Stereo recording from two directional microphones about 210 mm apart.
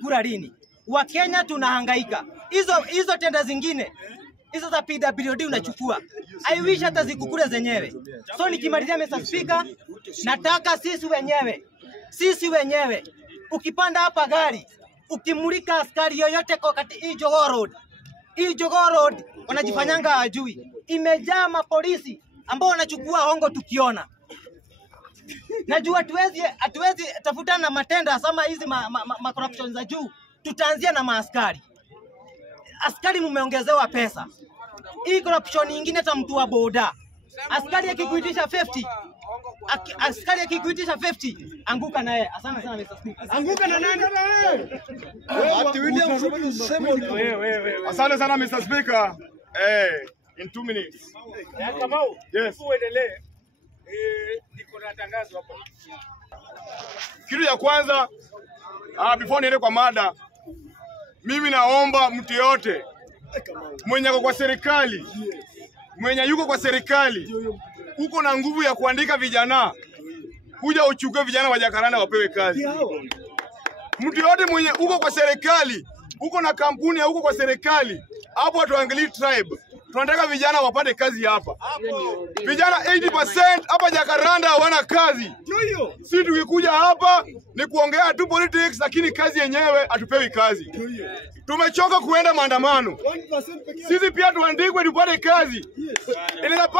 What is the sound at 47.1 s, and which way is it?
A man's voice, 10° left (ahead or behind).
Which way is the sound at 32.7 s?
5° right (ahead or behind).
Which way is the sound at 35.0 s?
5° right (ahead or behind).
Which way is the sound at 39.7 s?
Centre (ahead or behind).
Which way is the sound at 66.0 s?
Centre (ahead or behind).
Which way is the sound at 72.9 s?
40° right (ahead or behind).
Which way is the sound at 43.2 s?
35° left (ahead or behind).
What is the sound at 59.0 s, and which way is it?
Speech, 5° right (ahead or behind).